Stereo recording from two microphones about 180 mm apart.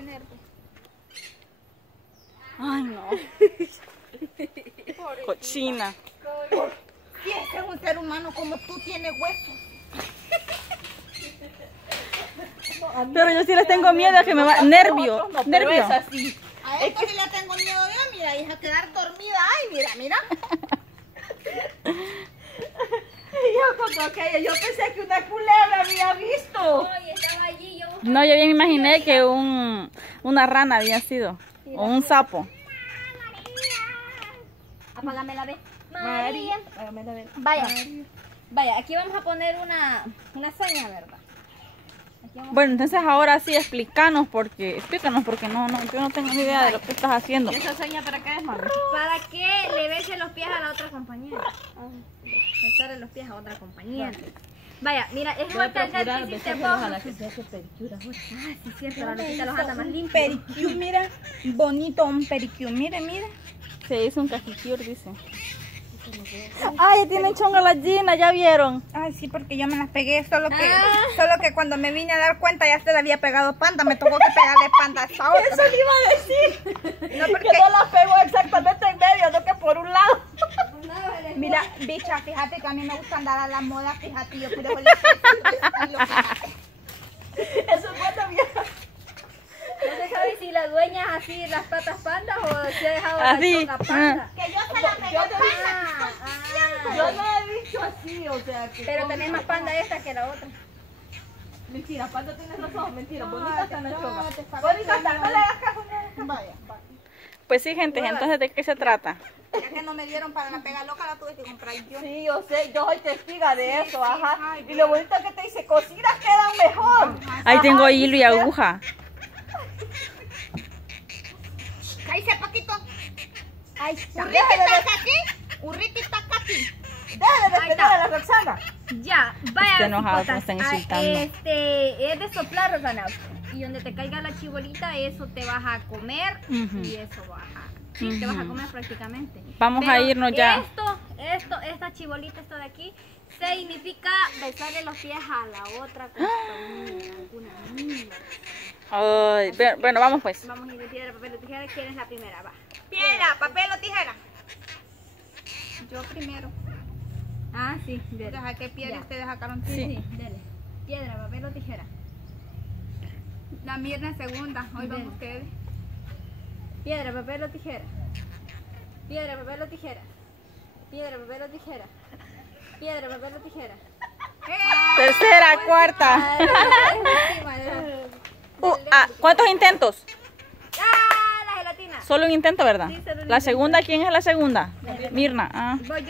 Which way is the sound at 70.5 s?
45° left (ahead or behind).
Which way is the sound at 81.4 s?
10° left (ahead or behind).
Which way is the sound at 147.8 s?
60° left (ahead or behind).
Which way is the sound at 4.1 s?
30° right (ahead or behind).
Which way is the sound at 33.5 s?
60° right (ahead or behind).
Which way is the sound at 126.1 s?
10° right (ahead or behind).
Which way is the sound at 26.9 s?
65° right (ahead or behind).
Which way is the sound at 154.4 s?
60° left (ahead or behind).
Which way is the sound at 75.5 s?
20° right (ahead or behind).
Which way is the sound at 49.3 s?
10° left (ahead or behind).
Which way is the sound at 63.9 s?
10° right (ahead or behind).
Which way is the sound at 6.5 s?
60° right (ahead or behind).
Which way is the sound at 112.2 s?
20° right (ahead or behind).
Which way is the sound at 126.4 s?
50° left (ahead or behind).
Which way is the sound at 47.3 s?
5° right (ahead or behind).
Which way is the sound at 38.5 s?
30° right (ahead or behind).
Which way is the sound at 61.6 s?
20° right (ahead or behind).